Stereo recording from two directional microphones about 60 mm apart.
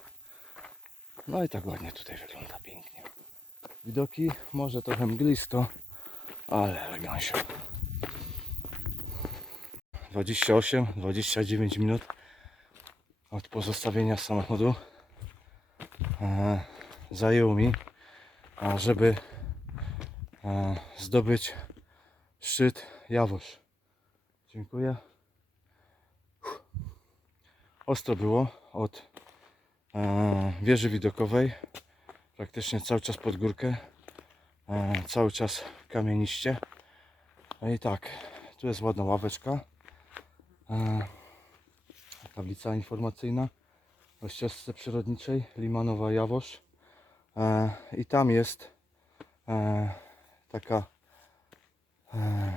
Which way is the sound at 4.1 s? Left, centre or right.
Centre.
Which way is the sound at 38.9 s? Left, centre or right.
Left.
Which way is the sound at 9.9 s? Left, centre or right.
Right.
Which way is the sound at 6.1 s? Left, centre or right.
Centre.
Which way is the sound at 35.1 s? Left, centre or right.
Centre.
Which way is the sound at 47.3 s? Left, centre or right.
Left.